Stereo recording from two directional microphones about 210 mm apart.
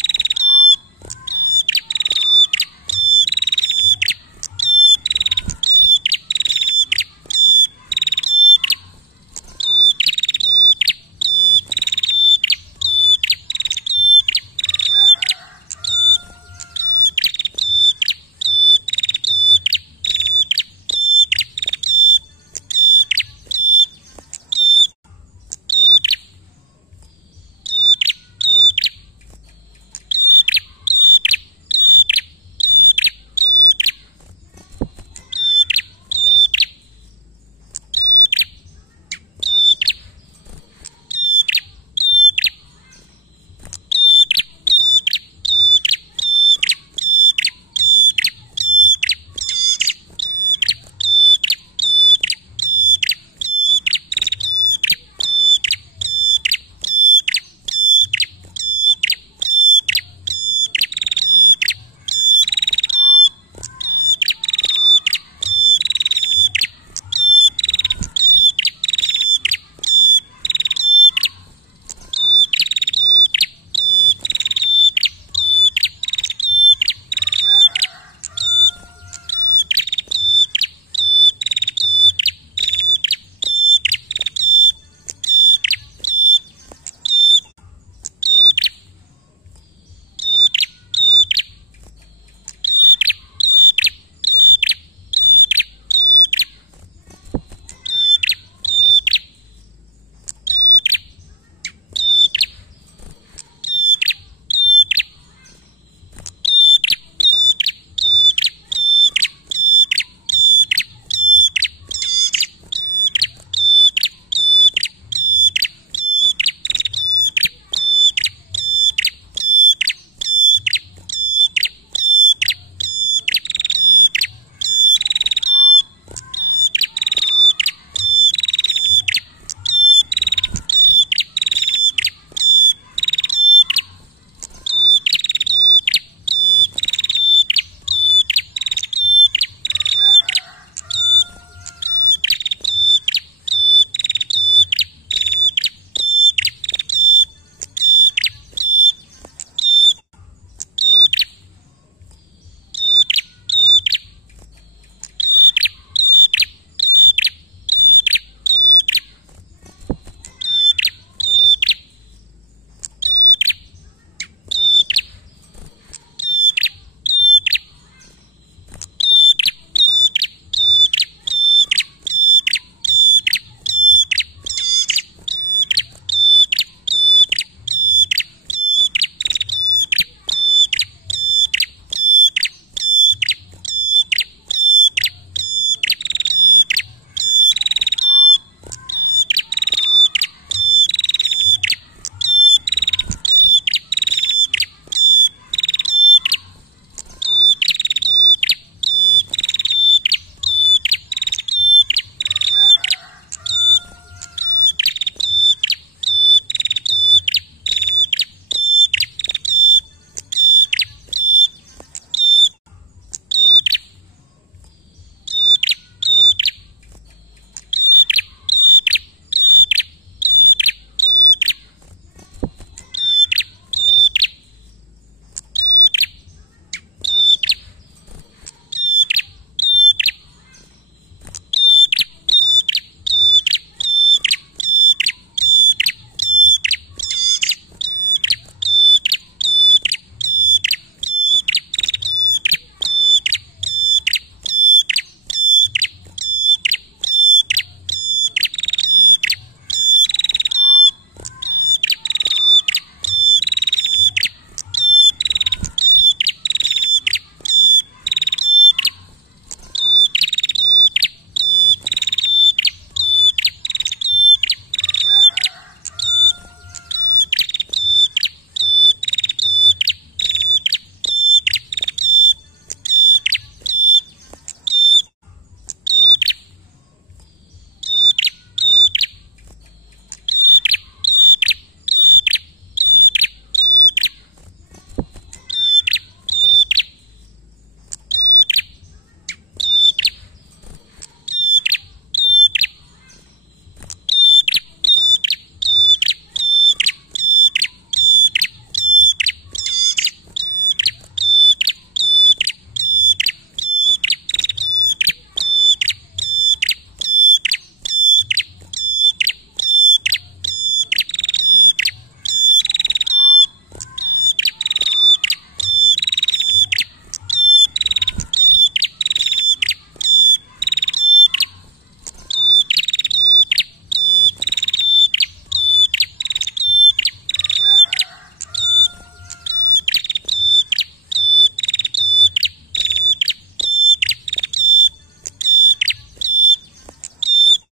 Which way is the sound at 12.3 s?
25° right (ahead or behind).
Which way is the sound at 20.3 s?
25° right (ahead or behind).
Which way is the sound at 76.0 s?
55° right (ahead or behind).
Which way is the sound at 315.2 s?
35° right (ahead or behind).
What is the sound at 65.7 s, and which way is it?
Frog, 55° right (ahead or behind).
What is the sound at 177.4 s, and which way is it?
Bird, 35° right (ahead or behind).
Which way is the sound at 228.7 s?
5° right (ahead or behind).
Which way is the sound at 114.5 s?
25° right (ahead or behind).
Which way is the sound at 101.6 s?
50° right (ahead or behind).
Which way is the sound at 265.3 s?
30° right (ahead or behind).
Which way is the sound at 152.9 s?
25° right (ahead or behind).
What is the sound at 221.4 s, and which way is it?
Smoke detector, 15° right (ahead or behind).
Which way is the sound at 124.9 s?
55° right (ahead or behind).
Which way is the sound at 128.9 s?
35° right (ahead or behind).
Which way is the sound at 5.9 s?
30° right (ahead or behind).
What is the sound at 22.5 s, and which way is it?
Bird, 40° right (ahead or behind).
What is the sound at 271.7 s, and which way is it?
Bird, 60° right (ahead or behind).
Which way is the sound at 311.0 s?
60° right (ahead or behind).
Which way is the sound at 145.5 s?
30° right (ahead or behind).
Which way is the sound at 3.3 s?
55° right (ahead or behind).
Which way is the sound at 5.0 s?
55° right (ahead or behind).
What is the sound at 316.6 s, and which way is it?
Bird, 40° right (ahead or behind).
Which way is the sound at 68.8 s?
55° right (ahead or behind).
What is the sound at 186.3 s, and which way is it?
Bird, 40° right (ahead or behind).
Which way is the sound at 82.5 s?
50° right (ahead or behind).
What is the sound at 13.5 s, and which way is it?
Bird, 50° right (ahead or behind).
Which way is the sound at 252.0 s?
55° right (ahead or behind).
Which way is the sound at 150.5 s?
15° right (ahead or behind).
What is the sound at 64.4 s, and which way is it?
Bird, 55° right (ahead or behind).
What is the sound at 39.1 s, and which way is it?
Bird, 50° right (ahead or behind).